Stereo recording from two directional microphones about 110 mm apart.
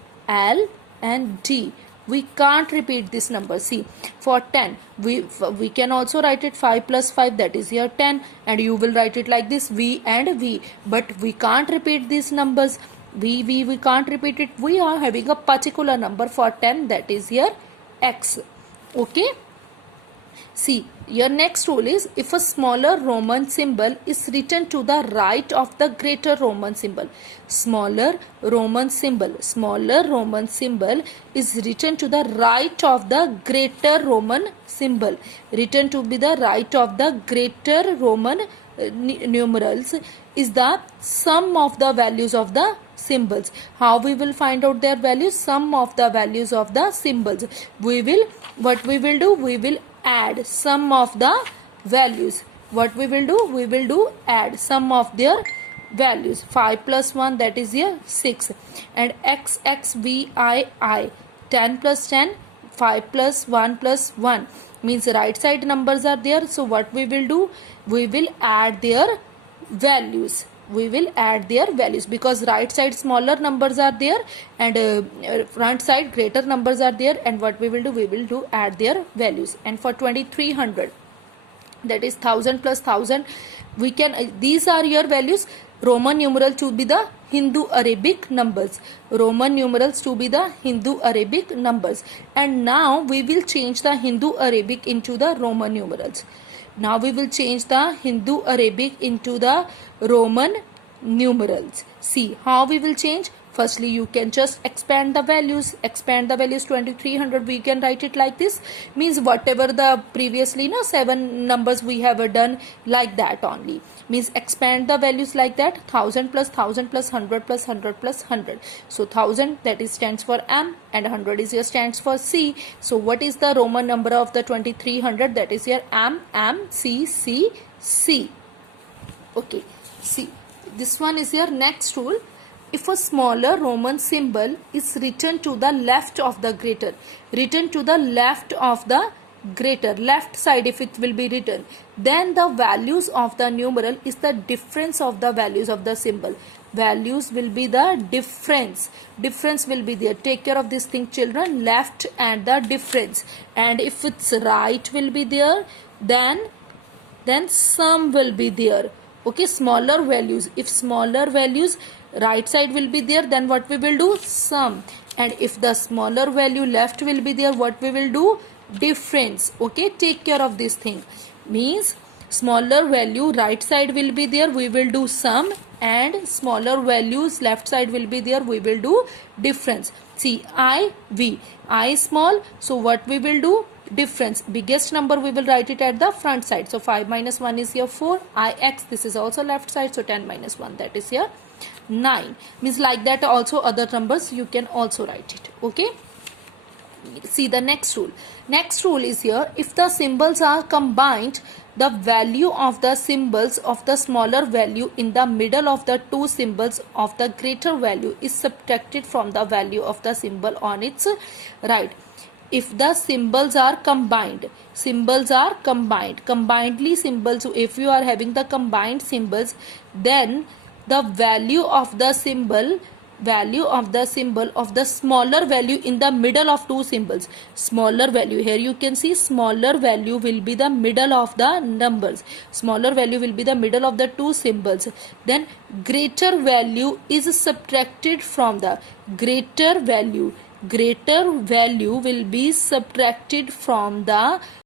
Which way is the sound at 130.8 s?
35° right (ahead or behind).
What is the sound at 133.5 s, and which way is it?
A woman's voice, 25° right (ahead or behind).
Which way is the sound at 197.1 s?
35° right (ahead or behind).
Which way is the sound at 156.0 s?
45° right (ahead or behind).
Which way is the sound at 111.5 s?
30° right (ahead or behind).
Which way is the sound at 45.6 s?
20° right (ahead or behind).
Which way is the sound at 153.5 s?
45° right (ahead or behind).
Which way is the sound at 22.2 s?
30° right (ahead or behind).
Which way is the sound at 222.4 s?
40° right (ahead or behind).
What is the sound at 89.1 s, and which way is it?
A woman's voice, 30° right (ahead or behind).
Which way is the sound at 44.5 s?
35° right (ahead or behind).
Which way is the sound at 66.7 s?
35° right (ahead or behind).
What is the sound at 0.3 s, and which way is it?
A woman's voice, 40° right (ahead or behind).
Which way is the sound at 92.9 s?
30° right (ahead or behind).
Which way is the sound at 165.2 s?
35° right (ahead or behind).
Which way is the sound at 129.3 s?
30° right (ahead or behind).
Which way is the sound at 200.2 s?
30° right (ahead or behind).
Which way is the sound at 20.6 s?
35° right (ahead or behind).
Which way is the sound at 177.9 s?
35° right (ahead or behind).